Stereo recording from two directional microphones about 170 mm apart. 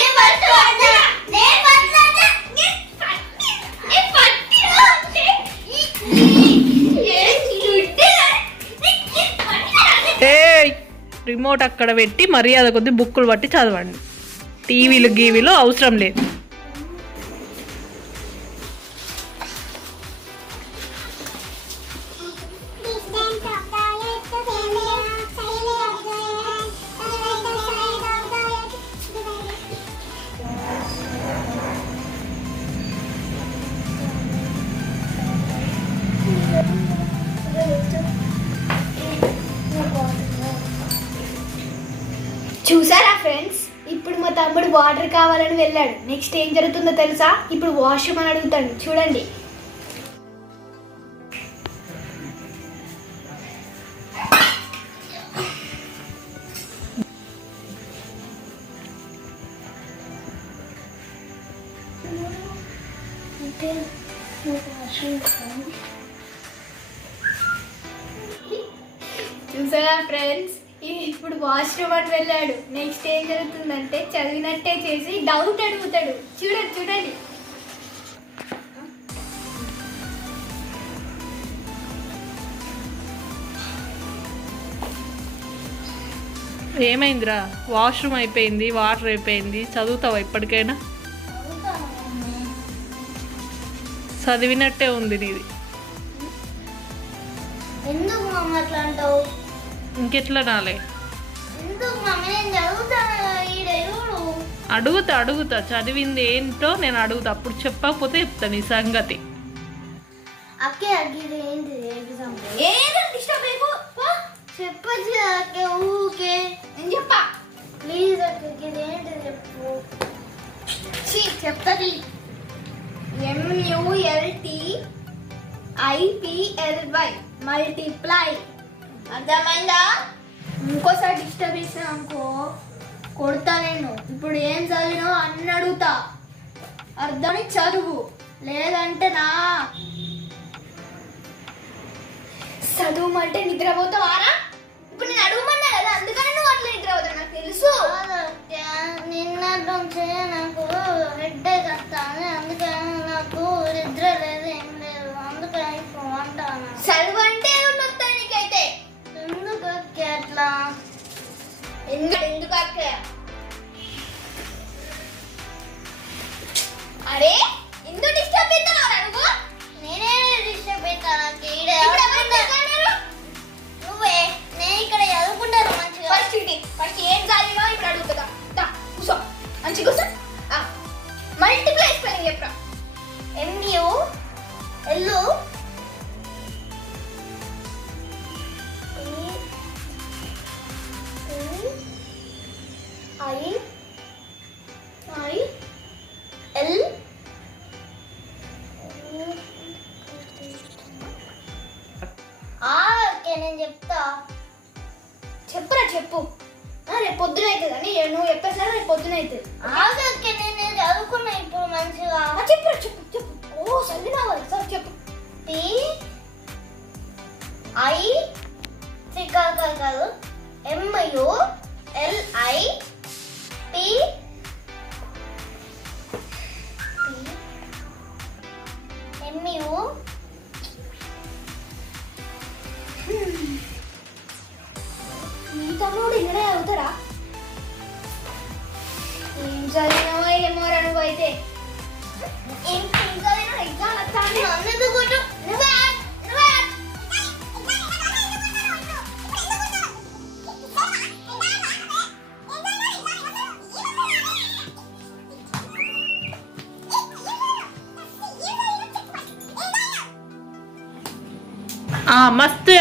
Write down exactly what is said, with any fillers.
Remote అక్కడ పెట్టి మర్యాద కొద్ది బుక్కులు పట్టి చదవండి. టీవీలు గీవీలు అవసరం లేదు. చూసారా ఫ్రెండ్స్, ఇప్పుడు మా తమ్ముడు వాటర్ కావాలని వెళ్ళాడు. నెక్స్ట్ ఏం జరుగుతుందో తెలుసా? ఇప్పుడు వాష్రూమ్ అని అడుగుతాడు. చూడండి. చూసారా ఫ్రెండ్స్, ఇప్పుడు వాష్రూమ్ అని వెళ్ళాడు. నెక్స్ట్ ఏం జరుగుతుందంటే చదివినట్టే చేసి డౌట్ అడుగుతాడు. చూడండి చూడండి. ఏమైందిరా? వాష్రూమ్ అయిపోయింది, వాటర్ అయిపోయింది, చదువుతావా ఇప్పటికైనా? చదివినట్టే ఉంది నీది. ఎందుకు మమ్మ అట్లా అంటావు? ఇంకెట్లా నాలే? అడుగుతా అడుగుతా చదివింది ఏంటో నేను అడుగుతా. అప్పుడు చెప్పకపోతే చెప్తాను ఈ సంగతి. చెప్తాది. ఎంయుఎల్టీ ఐపిఎల్వై మల్టిప్లై. అర్థమైందా? ఇంకోసారి డిస్టర్బ్ చేస్తా అనుకో కొడతా నేను. ఇప్పుడు ఏం చదివినావు అన్ని అడుగుతా, అర్థమని చదువు, లేదంటే నా చదువుమంటే నిద్రపోతావారా? ఇప్పుడు నేను అడుగుమన్నా కదా, అందుకని నువ్వు అట్లా నిద్రపోతావు. నాకు తెలుసు. నిన్న నుంచి నాకు హెడ్ఏక్ వస్తాను, అందుకని నాకు నిద్ర లేదు, ఏం లేదు, అందుకని అంటాను. చదువు అంటే వస్తాయి నీకైతే. ఎందుకు అట్లా? ఎందుకు అక్క? అరే ఎందుకు డిస్టర్బ్ అవుతున్నావు నువ్వు? నేనే డిస్టర్బ్ అవుతాను. నువ్వే. నేను ఇక్కడ చదువుకుంటాను మంచిగా. ఫస్ట్ ఫస్ట్ ఏం చదివినా ఇప్పుడు అడుగుతుందా? కూర్చో, మంచి కూర్చో. మల్టిప్లై స్పెల్లింగ్ చెప్పరా? ఎంయు ఎల్లు ఐ ఐ ఎల్ ఓకే నేను చెప్తా. చెప్పరా చెప్పు. రేపు పొద్దున అవుతుంది అని నువ్వు చెప్పేసా? రేపు పొద్దున అవుతుంది. ఓకే నేను చదువుకున్నా ఇప్పుడు మంచిగా. చెప్పరా చెప్పు చెప్పు. ఓ చదివినావా? సార్ చెప్పు. టీ ఐ కాదు కాదు ఎంయు ఎల్ఐ పి ఎంయు మీ తమ్ముడు ఇక్కడే అవుతారా? ఏం చదివినావో ఏమో నువ్వు అయితే. ఏం చదివినా ఎగ్జామ్ వస్తాను అన్నది. మస్తు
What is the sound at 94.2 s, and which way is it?
Speech, centre (ahead or behind).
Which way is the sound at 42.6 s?
15° left (ahead or behind).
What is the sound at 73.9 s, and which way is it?
A woman's voice, 5° left (ahead or behind).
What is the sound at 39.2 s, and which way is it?
Music, centre (ahead or behind).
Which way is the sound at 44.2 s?
15° left (ahead or behind).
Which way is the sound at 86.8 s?
Centre (ahead or behind).